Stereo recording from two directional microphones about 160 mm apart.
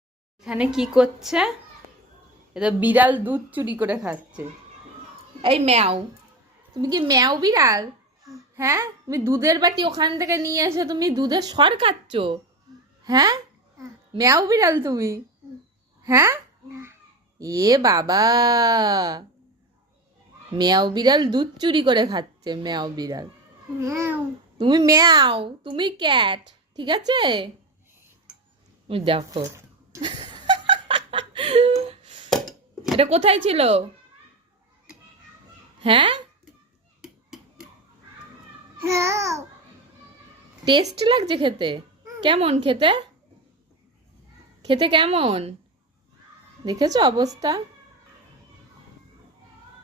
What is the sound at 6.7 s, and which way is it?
A woman's voice, 25° right (ahead or behind).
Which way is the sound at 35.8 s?
30° right (ahead or behind).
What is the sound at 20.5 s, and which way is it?
A woman's voice, 25° right (ahead or behind).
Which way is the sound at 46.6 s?
25° right (ahead or behind).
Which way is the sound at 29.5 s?
20° right (ahead or behind).